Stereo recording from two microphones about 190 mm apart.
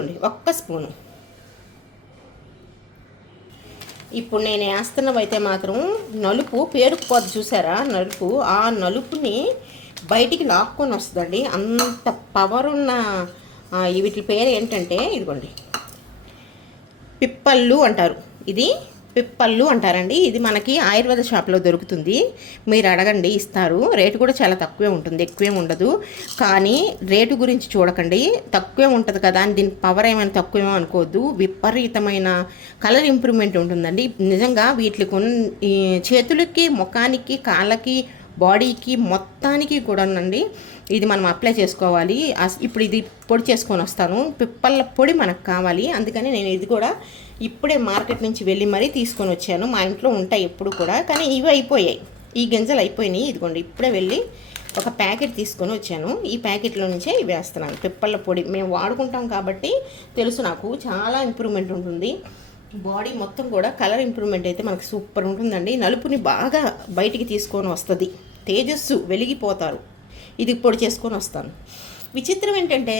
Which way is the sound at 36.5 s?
55° left (ahead or behind).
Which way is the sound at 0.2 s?
35° left (ahead or behind).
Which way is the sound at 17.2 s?
35° left (ahead or behind).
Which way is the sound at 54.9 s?
40° left (ahead or behind).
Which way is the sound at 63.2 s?
45° left (ahead or behind).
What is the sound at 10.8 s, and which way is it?
A woman's voice, 30° left (ahead or behind).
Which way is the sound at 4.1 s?
40° left (ahead or behind).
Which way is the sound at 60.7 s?
40° left (ahead or behind).